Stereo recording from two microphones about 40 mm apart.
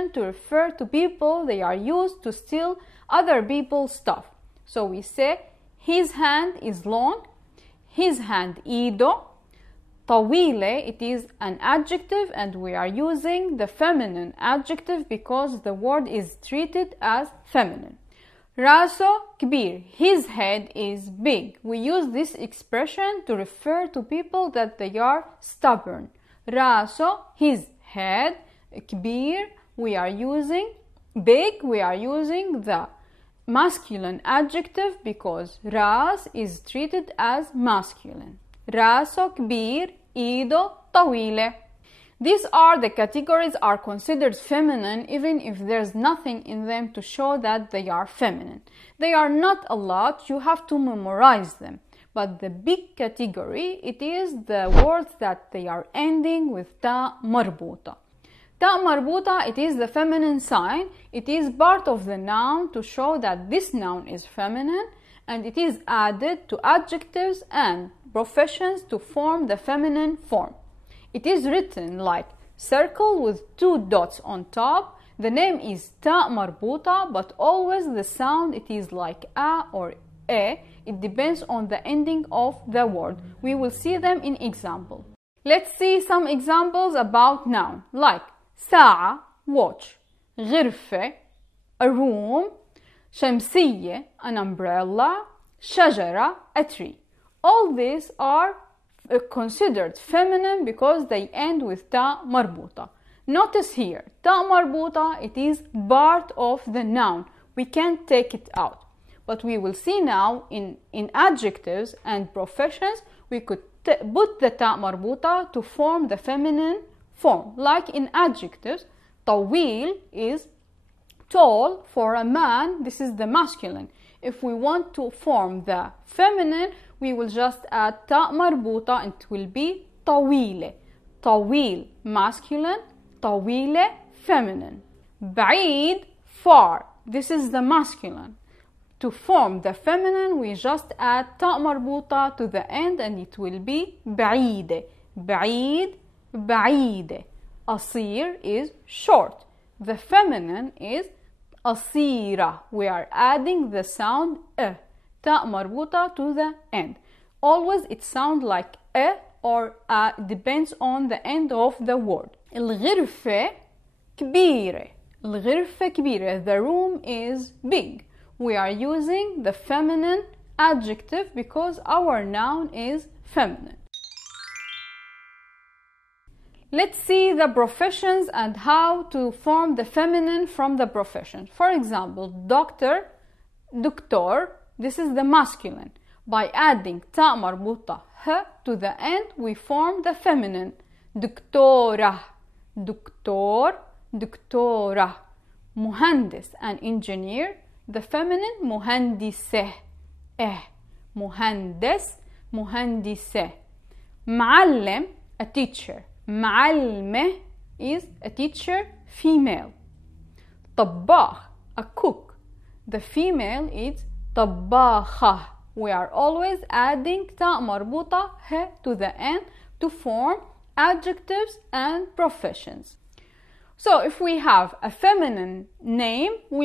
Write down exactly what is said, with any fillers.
to refer to people they are used to steal other people's stuff. So we say his hand is long, his hand إيده. طويلة, it is an adjective and we are using the feminine adjective because the word is treated as feminine. راسه كبير, his head is big. We use this expression to refer to people that they are stubborn. راسه, his head. كبير, we are using big, we are using the masculine adjective because راس is treated as masculine. راسه كبير, إيده طويلة. These are the categories are considered feminine even if there's nothing in them to show that they are feminine. They are not a lot, you have to memorize them. But the big category, it is the words that they are ending with ta مربوطة. Ta مربوطة, it is the feminine sign. It is part of the noun to show that this noun is feminine, and it is added to adjectives and professions to form the feminine form. It is written like circle with two dots on top. The name is ta مربوطة, but always the sound it is like a or e. It depends on the ending of the word. We will see them in example. Let's see some examples about noun like ساعة, watch, غرفة, a room, شمسية, an umbrella, شجرة, a tree. All these are uh, considered feminine because they end with ta مربوطة. Notice here, ta مربوطة, it is part of the noun. We can't take it out. But we will see now in, in adjectives and professions, we could put the ta مربوطة to form the feminine form. Like in adjectives, طويل is tall for a man. This is the masculine. If we want to form the feminine, we will just add ta مربوطة and it will be طويلة. طويل masculine, طويلة feminine. بعيد far. This is the masculine. To form the feminine, we just add ta مربوطة to the end and it will be بعيدة. بعيد, بعيدة. قصير is short. The feminine is قصيرة. We are adding the sound e. Ta مربوطة to the end. Always it sounds like e or a, depends on the end of the word. الغرفة كبيرة. الغرفة كبيرة. The room is big. We are using the feminine adjective because our noun is feminine. Let's see the professions and how to form the feminine from the profession. For example, doctor, دكتور, this is the masculine. By adding ta مربوطة h to the end, we form the feminine. دكتورة, دكتور, دكتورة. مهندس, an engineer. The feminine مهندسة. eh. مهندس, مهندسة. معلم, a teacher. معلمة is a teacher, female. طباخ, a cook. The female is طباخة. We are always adding ta مربوطة h to the end to form adjectives and professions. So if we have a feminine name, we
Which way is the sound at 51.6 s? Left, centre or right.
Left.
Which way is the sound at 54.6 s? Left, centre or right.
Centre.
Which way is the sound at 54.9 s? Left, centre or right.
Left.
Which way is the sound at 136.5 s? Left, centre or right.
Centre.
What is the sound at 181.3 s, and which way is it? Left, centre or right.
A woman's voice, left.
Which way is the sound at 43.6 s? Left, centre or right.
Left.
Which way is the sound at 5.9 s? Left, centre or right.
Left.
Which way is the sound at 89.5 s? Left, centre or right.
Left.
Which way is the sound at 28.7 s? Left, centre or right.
Centre.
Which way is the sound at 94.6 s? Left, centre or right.
Left.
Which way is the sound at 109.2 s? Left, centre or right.
Centre.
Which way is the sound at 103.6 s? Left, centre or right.
Left.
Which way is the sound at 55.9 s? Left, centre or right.
Left.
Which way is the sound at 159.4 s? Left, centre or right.
Left.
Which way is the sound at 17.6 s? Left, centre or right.
Centre.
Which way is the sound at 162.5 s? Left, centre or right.
Left.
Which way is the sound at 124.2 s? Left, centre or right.
Left.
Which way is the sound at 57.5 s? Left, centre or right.
Left.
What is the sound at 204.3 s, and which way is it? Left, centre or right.
A woman's voice, left.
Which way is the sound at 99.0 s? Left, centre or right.
Left.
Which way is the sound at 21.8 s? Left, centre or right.
Centre.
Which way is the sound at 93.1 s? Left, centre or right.
Left.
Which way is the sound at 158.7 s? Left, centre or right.
Left.